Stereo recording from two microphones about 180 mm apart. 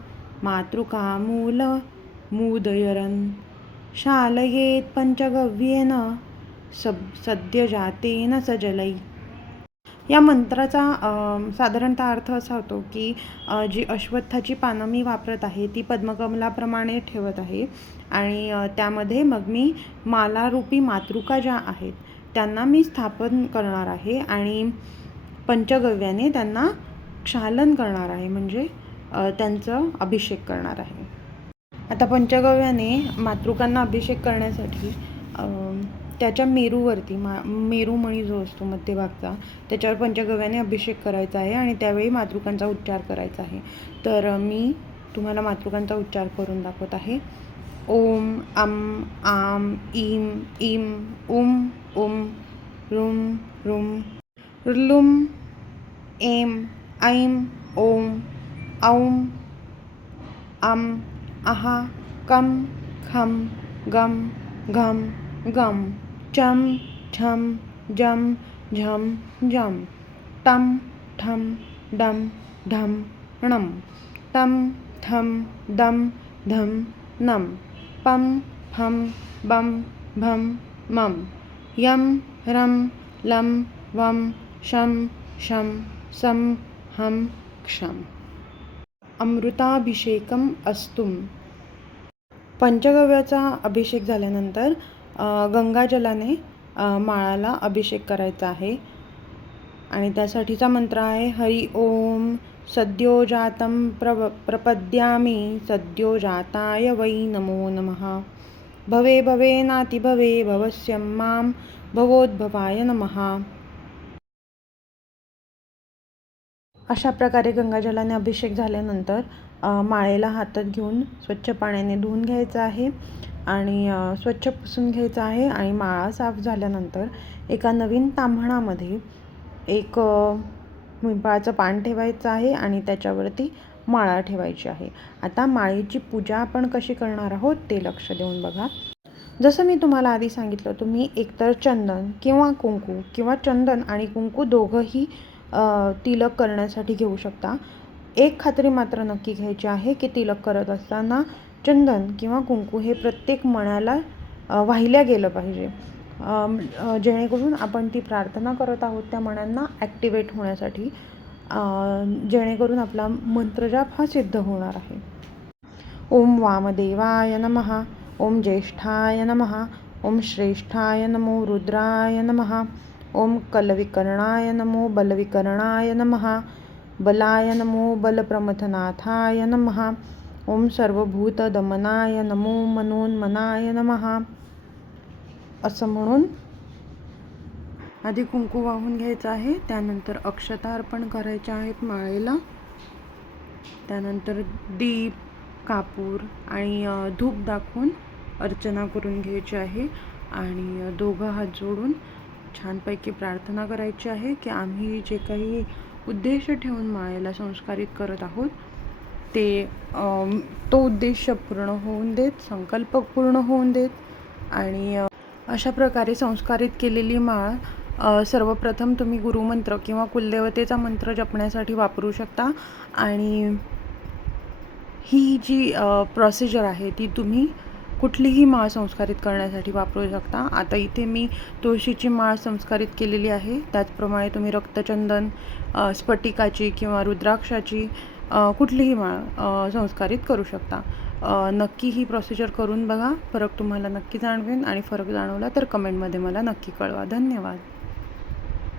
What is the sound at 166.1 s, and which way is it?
A woman's voice, 15° left (ahead or behind).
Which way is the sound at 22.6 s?
15° left (ahead or behind).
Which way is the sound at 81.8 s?
15° left (ahead or behind).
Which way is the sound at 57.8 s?
10° left (ahead or behind).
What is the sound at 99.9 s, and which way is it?
A woman's voice, 20° left (ahead or behind).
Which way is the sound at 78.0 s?
15° left (ahead or behind).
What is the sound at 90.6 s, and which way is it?
A woman's voice, 20° left (ahead or behind).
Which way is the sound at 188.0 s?
15° left (ahead or behind).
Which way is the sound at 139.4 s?
15° left (ahead or behind).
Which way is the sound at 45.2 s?
20° left (ahead or behind).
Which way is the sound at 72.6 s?
20° left (ahead or behind).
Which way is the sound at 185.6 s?
15° left (ahead or behind).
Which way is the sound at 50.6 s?
20° left (ahead or behind).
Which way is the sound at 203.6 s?
10° left (ahead or behind).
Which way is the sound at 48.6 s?
20° left (ahead or behind).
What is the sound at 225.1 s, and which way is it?
Speech, 15° left (ahead or behind).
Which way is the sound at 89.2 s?
20° left (ahead or behind).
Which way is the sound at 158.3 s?
15° left (ahead or behind).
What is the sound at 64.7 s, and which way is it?
Speech, 20° left (ahead or behind).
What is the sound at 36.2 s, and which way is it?
A woman's voice, 20° left (ahead or behind).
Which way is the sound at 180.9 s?
20° left (ahead or behind).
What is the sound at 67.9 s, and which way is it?
A woman's voice, 20° left (ahead or behind).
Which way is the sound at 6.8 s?
15° left (ahead or behind).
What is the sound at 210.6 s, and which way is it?
A woman's voice, 25° left (ahead or behind).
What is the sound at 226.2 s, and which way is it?
A woman's voice, 15° left (ahead or behind).